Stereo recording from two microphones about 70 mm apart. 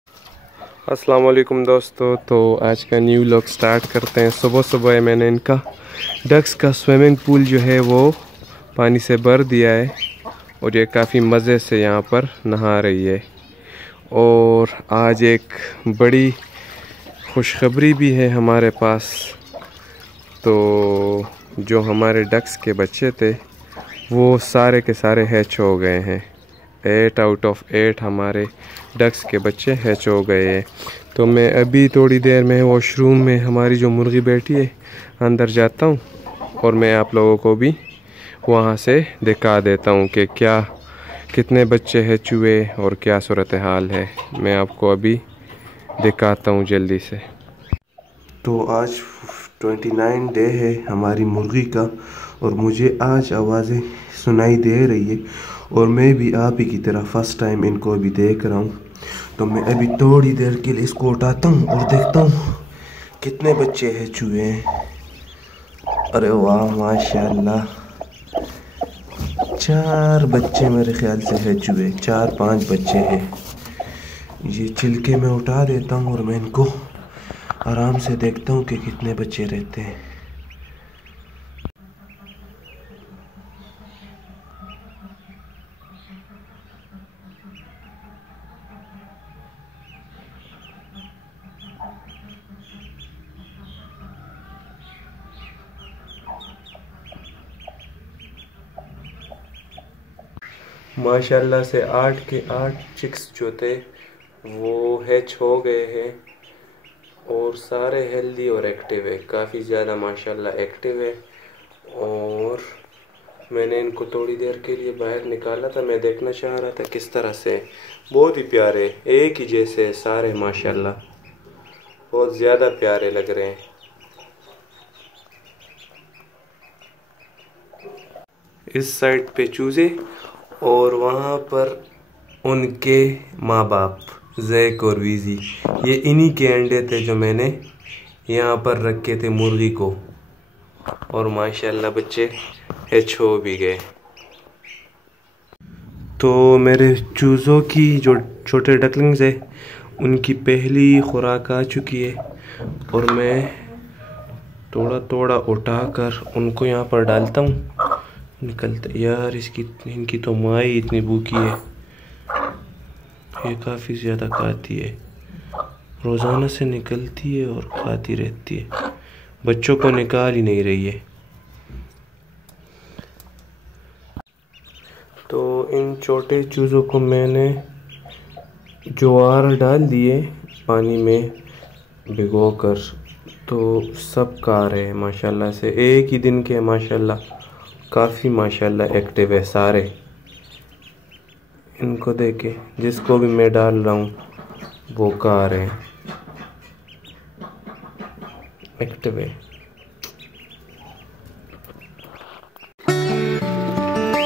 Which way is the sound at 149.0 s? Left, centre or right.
Left.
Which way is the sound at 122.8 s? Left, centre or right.
Left.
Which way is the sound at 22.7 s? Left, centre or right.
Right.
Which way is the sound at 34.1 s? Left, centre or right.
Right.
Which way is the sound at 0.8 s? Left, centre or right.
Right.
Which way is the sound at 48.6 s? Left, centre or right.
Right.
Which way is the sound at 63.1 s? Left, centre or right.
Right.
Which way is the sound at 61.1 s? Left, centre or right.
Right.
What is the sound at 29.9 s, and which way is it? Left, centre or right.
Speech, right.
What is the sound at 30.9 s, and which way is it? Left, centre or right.
Speech, right.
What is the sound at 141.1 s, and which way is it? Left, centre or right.
Speech, centre.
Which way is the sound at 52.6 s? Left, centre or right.
Right.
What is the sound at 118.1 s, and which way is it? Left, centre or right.
Speech, left.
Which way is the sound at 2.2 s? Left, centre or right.
Right.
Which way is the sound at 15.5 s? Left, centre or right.
Centre.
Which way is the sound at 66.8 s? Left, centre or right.
Right.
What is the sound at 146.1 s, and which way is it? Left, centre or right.
Speech, left.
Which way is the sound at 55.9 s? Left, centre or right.
Right.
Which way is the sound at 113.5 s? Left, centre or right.
Left.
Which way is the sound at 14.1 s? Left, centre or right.
Right.